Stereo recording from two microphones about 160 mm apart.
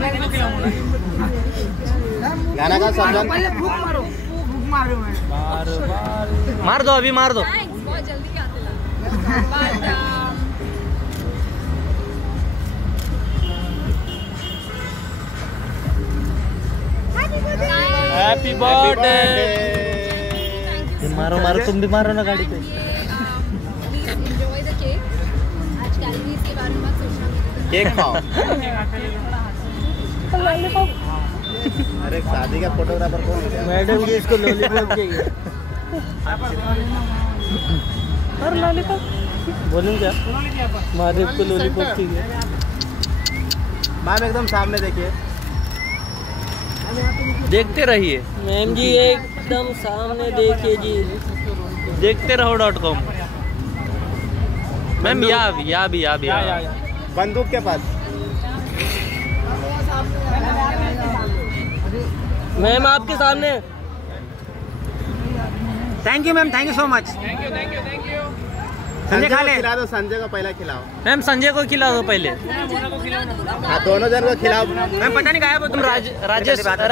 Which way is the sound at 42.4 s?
Centre (ahead or behind).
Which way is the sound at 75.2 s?
10° right (ahead or behind).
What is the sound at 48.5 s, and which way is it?
Speech, 35° left (ahead or behind).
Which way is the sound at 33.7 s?
20° left (ahead or behind).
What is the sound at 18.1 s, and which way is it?
Speech, 15° right (ahead or behind).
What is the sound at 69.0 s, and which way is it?
Speech, 20° right (ahead or behind).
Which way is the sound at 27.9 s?
20° right (ahead or behind).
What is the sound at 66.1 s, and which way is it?
Speech, 20° right (ahead or behind).